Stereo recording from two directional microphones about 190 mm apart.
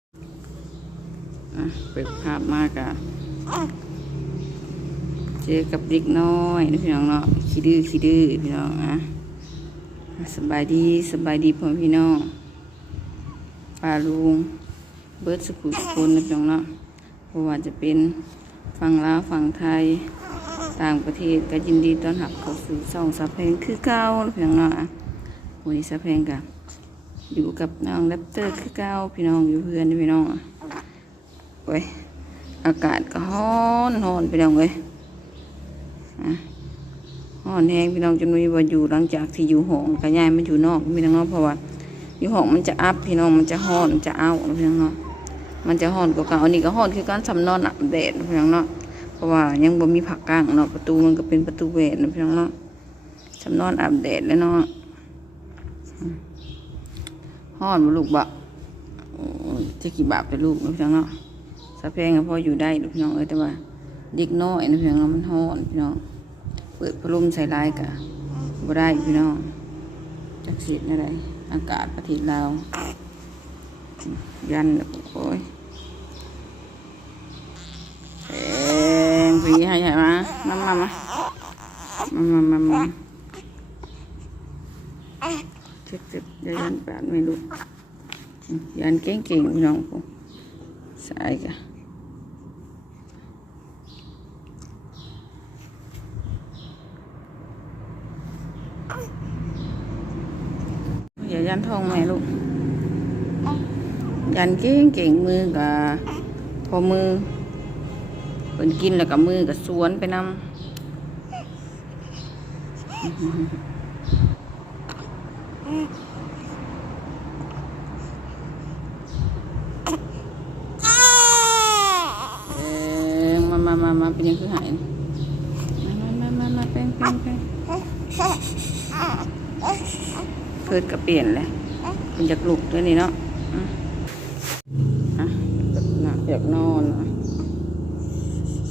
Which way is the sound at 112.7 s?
10° right (ahead or behind).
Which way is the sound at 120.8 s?
10° right (ahead or behind).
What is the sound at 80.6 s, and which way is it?
Speech, 15° left (ahead or behind).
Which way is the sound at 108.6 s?
5° right (ahead or behind).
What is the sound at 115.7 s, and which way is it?
Vehicle, 10° right (ahead or behind).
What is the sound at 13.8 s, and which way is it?
Speech, 10° right (ahead or behind).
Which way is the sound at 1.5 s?
10° right (ahead or behind).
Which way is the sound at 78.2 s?
10° right (ahead or behind).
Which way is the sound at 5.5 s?
10° right (ahead or behind).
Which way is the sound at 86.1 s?
10° left (ahead or behind).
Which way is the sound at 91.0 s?
20° left (ahead or behind).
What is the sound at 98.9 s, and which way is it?
Vehicle, 5° right (ahead or behind).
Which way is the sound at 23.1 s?
15° right (ahead or behind).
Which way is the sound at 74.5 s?
10° right (ahead or behind).